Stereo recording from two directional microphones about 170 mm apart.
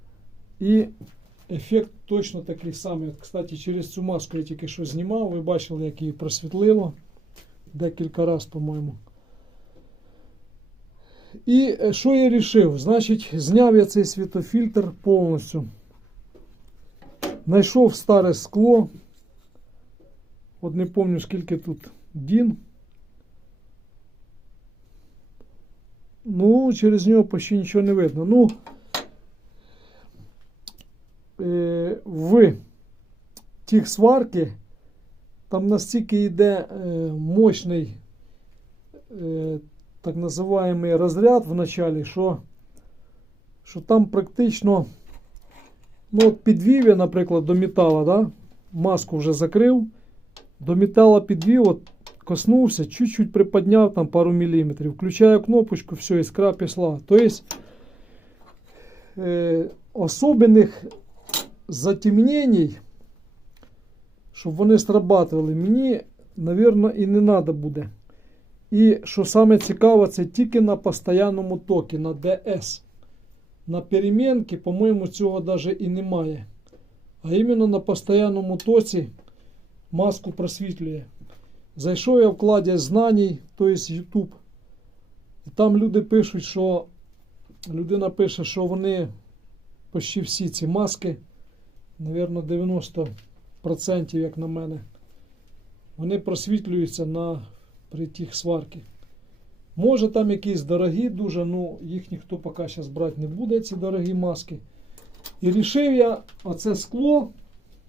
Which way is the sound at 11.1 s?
25° right (ahead or behind).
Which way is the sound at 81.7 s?
35° right (ahead or behind).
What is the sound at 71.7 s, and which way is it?
Speech, 25° right (ahead or behind).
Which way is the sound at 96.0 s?
35° right (ahead or behind).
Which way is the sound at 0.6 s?
10° right (ahead or behind).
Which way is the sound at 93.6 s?
30° right (ahead or behind).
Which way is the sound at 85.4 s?
30° right (ahead or behind).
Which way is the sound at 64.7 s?
25° right (ahead or behind).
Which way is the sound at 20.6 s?
10° right (ahead or behind).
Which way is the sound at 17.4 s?
15° right (ahead or behind).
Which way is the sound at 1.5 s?
40° right (ahead or behind).